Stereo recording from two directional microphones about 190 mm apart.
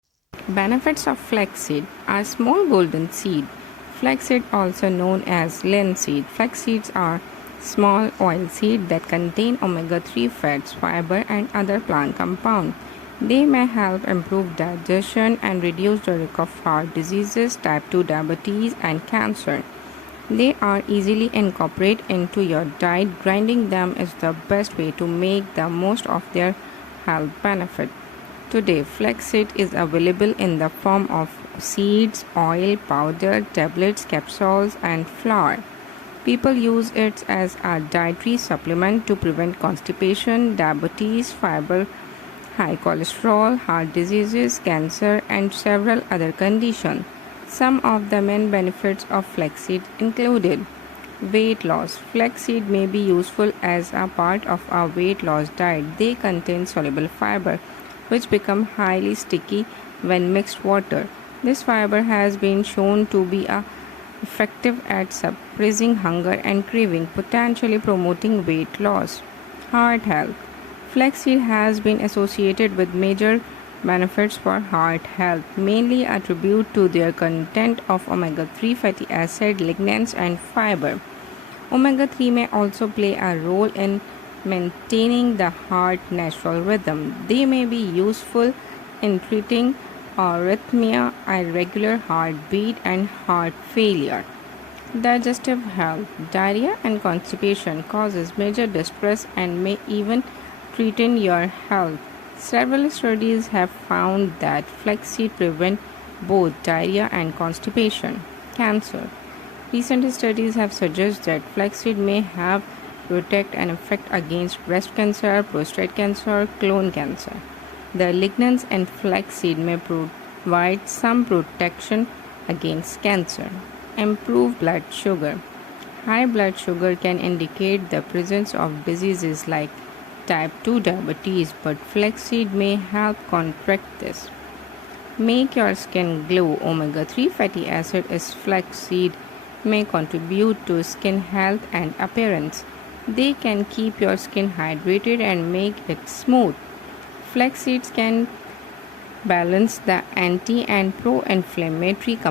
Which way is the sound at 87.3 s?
30° left (ahead or behind).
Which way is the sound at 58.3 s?
35° left (ahead or behind).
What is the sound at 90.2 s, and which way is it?
Speech, 30° left (ahead or behind).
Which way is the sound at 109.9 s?
30° left (ahead or behind).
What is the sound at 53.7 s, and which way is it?
Speech, 35° left (ahead or behind).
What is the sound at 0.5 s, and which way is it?
Speech, 40° left (ahead or behind).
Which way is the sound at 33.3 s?
35° left (ahead or behind).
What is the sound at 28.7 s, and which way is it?
Speech, 35° left (ahead or behind).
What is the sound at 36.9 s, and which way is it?
Speech, 35° left (ahead or behind).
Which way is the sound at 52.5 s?
35° left (ahead or behind).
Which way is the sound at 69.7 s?
40° left (ahead or behind).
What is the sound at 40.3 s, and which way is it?
Speech, 40° left (ahead or behind).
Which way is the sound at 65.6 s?
40° left (ahead or behind).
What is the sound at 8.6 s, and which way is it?
Speech, 35° left (ahead or behind).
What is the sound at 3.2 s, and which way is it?
Speech, 35° left (ahead or behind).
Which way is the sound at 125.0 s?
30° left (ahead or behind).